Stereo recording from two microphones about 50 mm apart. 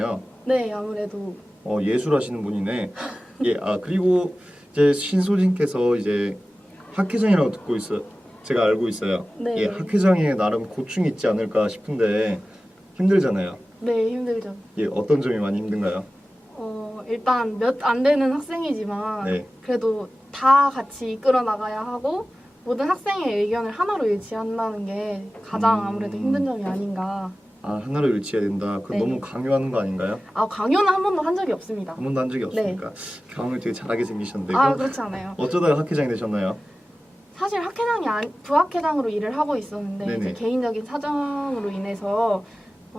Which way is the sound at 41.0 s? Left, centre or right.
Centre.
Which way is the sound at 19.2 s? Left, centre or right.
Right.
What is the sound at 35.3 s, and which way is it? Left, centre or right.
Speech, centre.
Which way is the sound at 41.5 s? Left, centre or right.
Centre.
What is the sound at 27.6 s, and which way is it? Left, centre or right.
Speech, centre.